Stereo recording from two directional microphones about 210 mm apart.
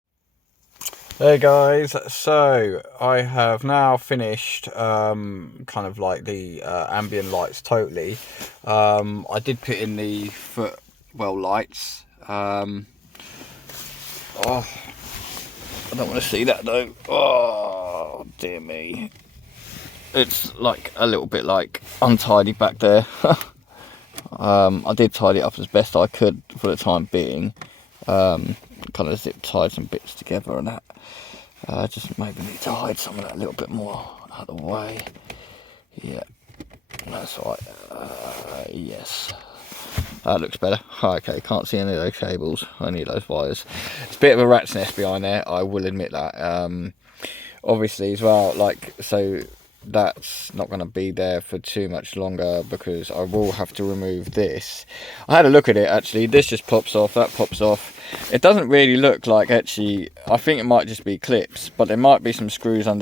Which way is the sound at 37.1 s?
20° left (ahead or behind).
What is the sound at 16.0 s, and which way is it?
Speech, 5° left (ahead or behind).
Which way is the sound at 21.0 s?
5° left (ahead or behind).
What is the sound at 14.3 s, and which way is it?
Speech, 10° left (ahead or behind).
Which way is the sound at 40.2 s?
5° left (ahead or behind).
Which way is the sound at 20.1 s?
10° left (ahead or behind).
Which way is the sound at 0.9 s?
5° left (ahead or behind).